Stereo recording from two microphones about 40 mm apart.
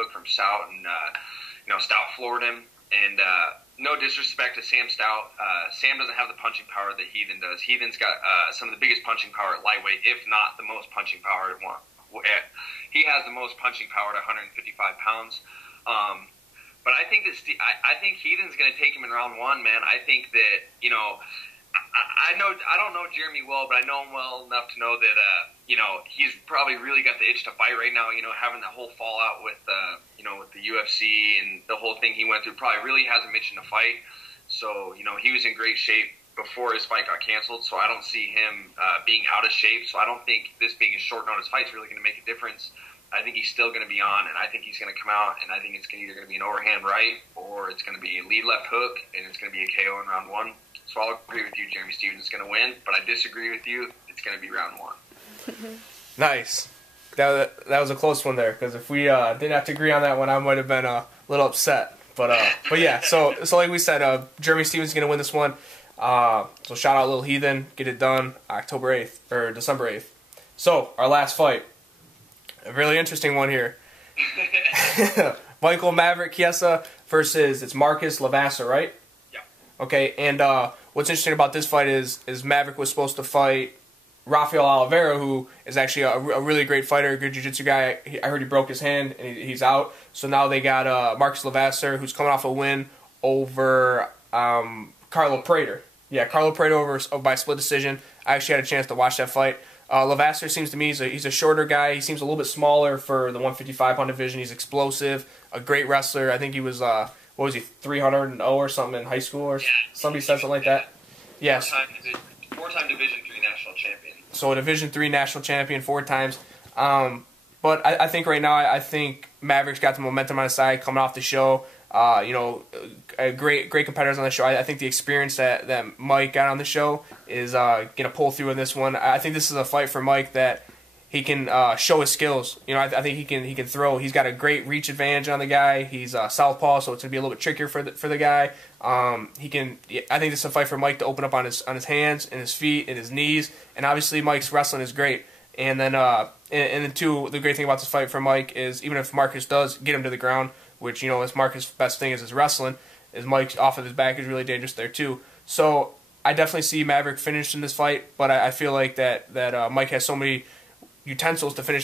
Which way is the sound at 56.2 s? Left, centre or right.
Right.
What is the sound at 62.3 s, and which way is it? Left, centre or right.
Speech, centre.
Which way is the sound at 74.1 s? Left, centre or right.
Centre.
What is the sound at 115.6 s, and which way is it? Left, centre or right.
Speech, centre.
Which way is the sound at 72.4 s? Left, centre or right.
Centre.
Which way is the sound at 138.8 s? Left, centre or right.
Centre.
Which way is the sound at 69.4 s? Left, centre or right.
Centre.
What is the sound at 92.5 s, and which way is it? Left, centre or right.
Speech, centre.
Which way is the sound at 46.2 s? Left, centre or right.
Centre.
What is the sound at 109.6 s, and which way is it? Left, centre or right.
A man's voice, centre.